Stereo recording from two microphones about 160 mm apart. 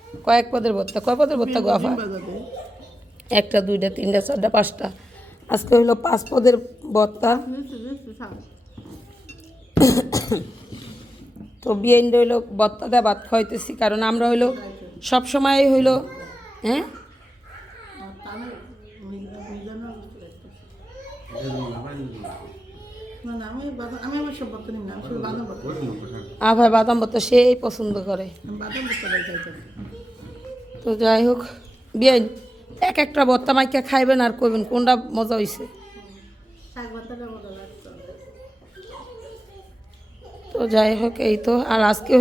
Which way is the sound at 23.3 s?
30° right (ahead or behind).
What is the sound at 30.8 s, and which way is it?
A woman's voice, centre (ahead or behind).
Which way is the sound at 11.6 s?
15° left (ahead or behind).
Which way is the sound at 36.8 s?
15° left (ahead or behind).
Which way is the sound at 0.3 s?
5° right (ahead or behind).